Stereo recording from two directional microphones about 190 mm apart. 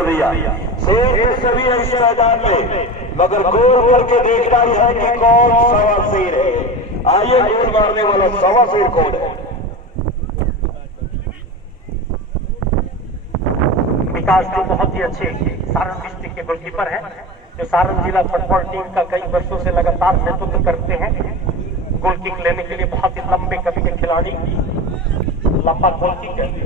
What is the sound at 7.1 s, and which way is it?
A man's voice, 30° left (ahead or behind).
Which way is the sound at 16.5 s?
Centre (ahead or behind).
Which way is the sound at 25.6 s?
45° left (ahead or behind).